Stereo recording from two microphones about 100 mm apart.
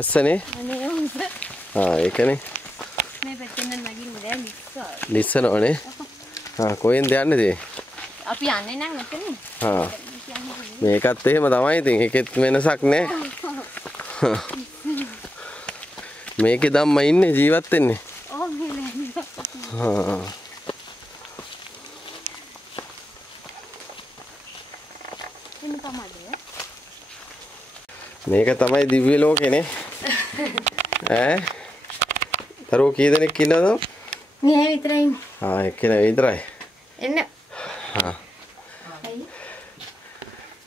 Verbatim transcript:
Sane? Ah, ekane. Me pettenna nagin ida lissa. Lissa none? Ha, koyen dayanne de? Api yanne nan metane. Ha. Mekath ehema thamai ithin eketh wenasak naha. Meke damma inne jeewath wenne. Oh mele. Ha. Enna thamada. මේක තමයි දිව්‍ය ලෝකෙනේ ඈ දරුවෝ කී දෙනෙක් ඉන්නවද මේ විතරයි ආ එක්කෙනා විතරයි එන්න හා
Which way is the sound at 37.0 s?
5° right (ahead or behind).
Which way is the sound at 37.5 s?
10° left (ahead or behind).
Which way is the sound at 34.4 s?
35° left (ahead or behind).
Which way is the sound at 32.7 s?
10° left (ahead or behind).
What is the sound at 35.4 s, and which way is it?
Speech, 20° left (ahead or behind).